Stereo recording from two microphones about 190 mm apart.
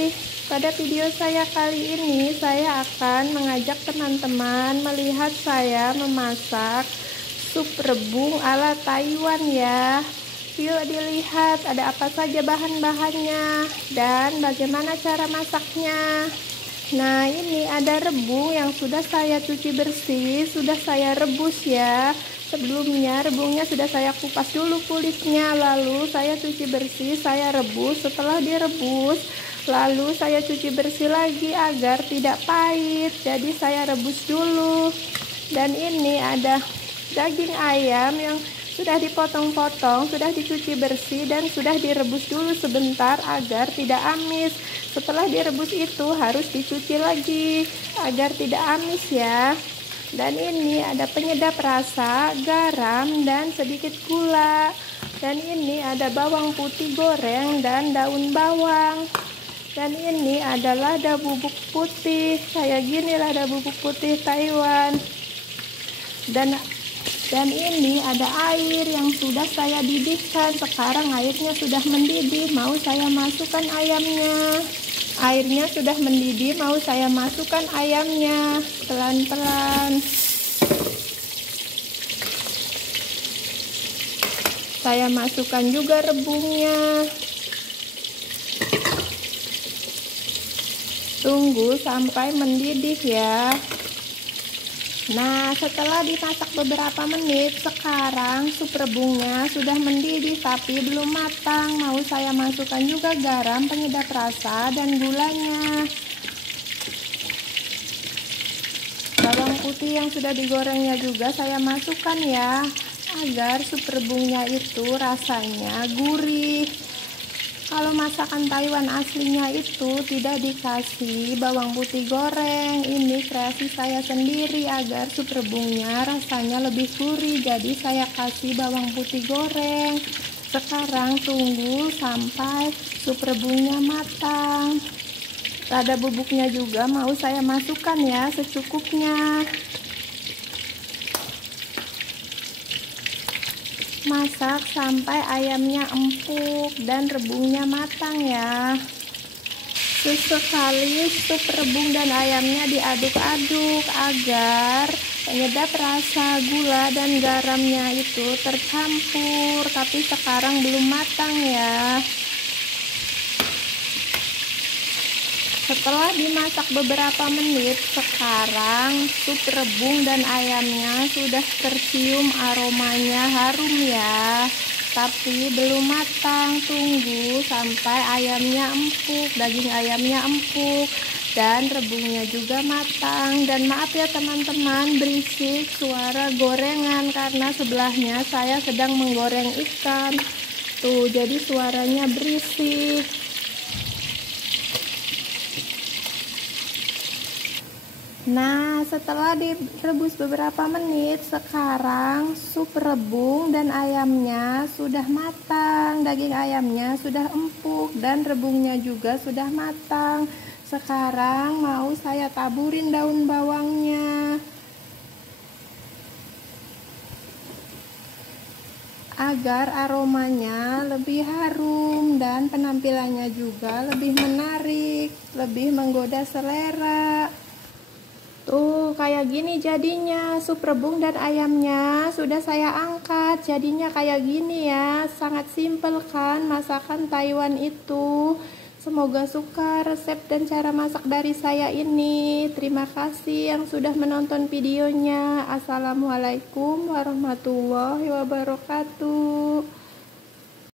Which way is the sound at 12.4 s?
5° left (ahead or behind).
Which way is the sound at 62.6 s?
5° left (ahead or behind).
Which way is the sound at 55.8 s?
Centre (ahead or behind).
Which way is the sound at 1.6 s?
Centre (ahead or behind).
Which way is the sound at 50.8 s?
5° left (ahead or behind).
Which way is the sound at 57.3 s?
5° left (ahead or behind).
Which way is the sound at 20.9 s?
5° left (ahead or behind).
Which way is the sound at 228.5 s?
15° left (ahead or behind).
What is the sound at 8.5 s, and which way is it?
Frying, 5° left (ahead or behind).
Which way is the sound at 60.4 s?
Centre (ahead or behind).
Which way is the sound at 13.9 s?
5° left (ahead or behind).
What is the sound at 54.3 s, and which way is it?
Speech, 5° left (ahead or behind).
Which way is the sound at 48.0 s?
5° left (ahead or behind).